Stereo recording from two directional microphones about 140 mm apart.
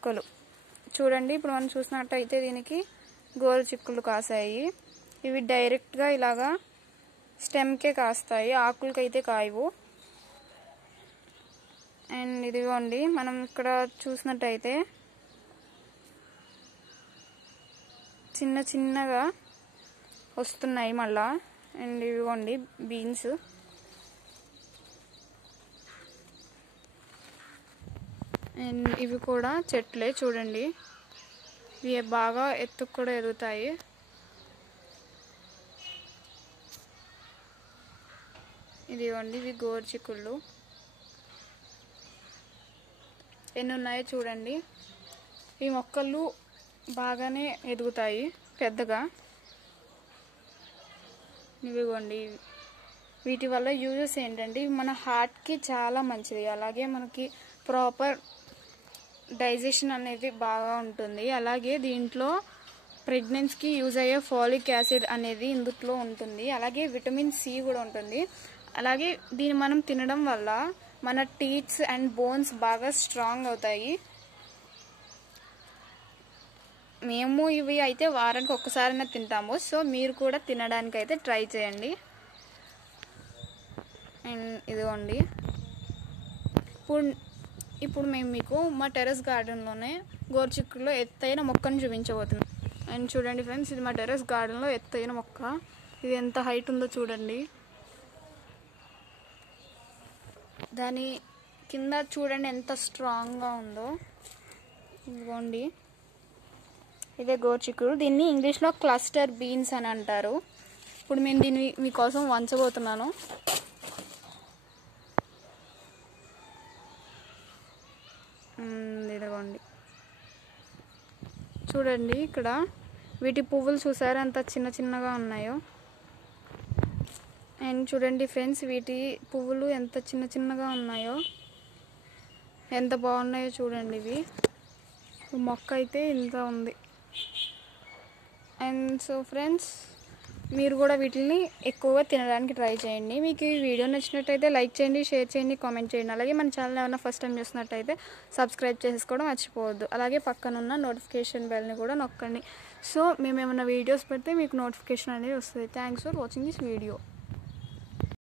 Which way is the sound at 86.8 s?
10° left (ahead or behind).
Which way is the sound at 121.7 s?
10° left (ahead or behind).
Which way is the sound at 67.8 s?
20° left (ahead or behind).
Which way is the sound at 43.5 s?
15° left (ahead or behind).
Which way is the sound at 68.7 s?
5° left (ahead or behind).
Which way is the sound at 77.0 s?
5° left (ahead or behind).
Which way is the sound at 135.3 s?
15° left (ahead or behind).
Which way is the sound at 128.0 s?
Centre (ahead or behind).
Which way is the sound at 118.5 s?
10° left (ahead or behind).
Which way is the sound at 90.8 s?
20° left (ahead or behind).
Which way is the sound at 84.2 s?
20° left (ahead or behind).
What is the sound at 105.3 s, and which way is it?
A woman's voice, 5° left (ahead or behind).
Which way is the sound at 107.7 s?
5° right (ahead or behind).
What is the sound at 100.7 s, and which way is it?
A woman's voice, 15° left (ahead or behind).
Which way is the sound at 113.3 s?
40° right (ahead or behind).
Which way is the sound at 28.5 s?
5° left (ahead or behind).